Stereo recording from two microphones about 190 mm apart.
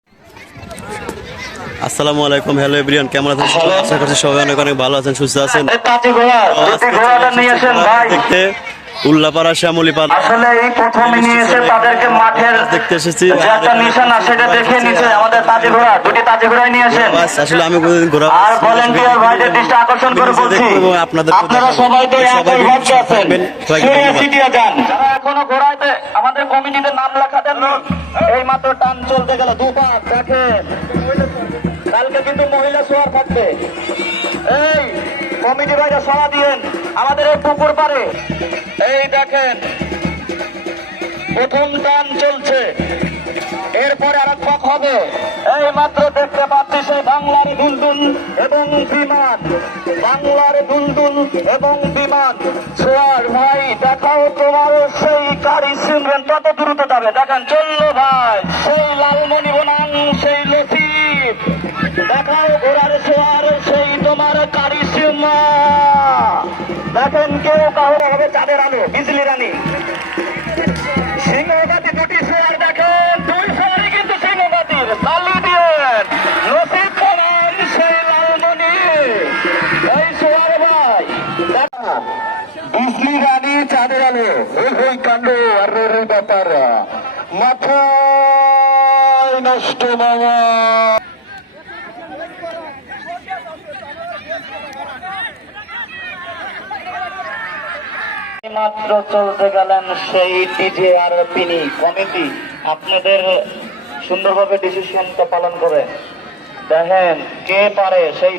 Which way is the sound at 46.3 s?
15° left (ahead or behind).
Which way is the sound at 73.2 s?
85° right.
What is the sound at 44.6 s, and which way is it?
A man's voice, 30° right (ahead or behind).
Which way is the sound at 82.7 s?
40° left (ahead or behind).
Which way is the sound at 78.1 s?
60° left (ahead or behind).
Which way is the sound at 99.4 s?
20° left (ahead or behind).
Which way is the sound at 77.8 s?
45° left (ahead or behind).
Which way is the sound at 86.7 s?
50° left (ahead or behind).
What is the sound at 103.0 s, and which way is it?
Speech, 35° right (ahead or behind).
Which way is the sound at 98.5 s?
Centre (ahead or behind).